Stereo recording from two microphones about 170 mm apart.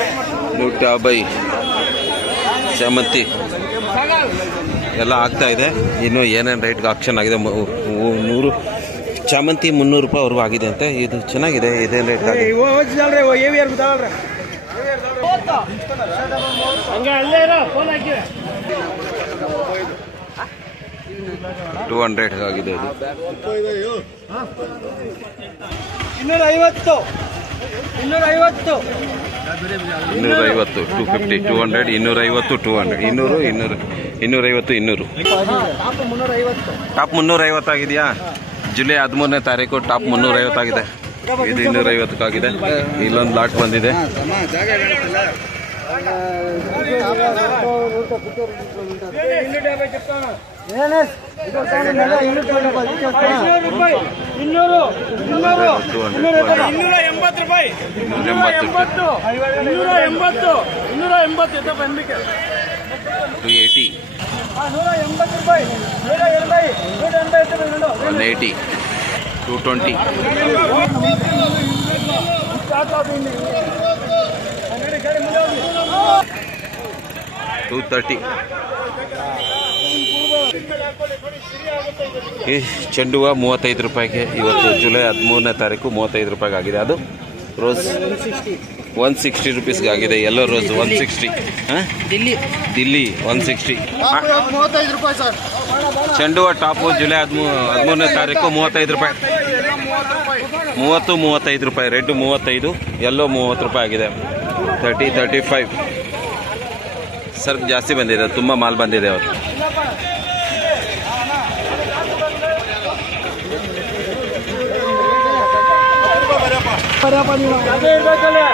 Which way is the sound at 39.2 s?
25° left (ahead or behind).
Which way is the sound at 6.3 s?
20° left (ahead or behind).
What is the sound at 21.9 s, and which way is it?
A man's voice, 15° left (ahead or behind).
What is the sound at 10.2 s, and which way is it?
A man's voice, 30° left (ahead or behind).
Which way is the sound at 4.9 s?
40° left (ahead or behind).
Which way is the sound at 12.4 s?
80° left.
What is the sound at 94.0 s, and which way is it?
Speech, 20° left (ahead or behind).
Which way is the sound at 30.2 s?
10° left (ahead or behind).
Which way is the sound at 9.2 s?
60° left (ahead or behind).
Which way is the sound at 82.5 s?
15° left (ahead or behind).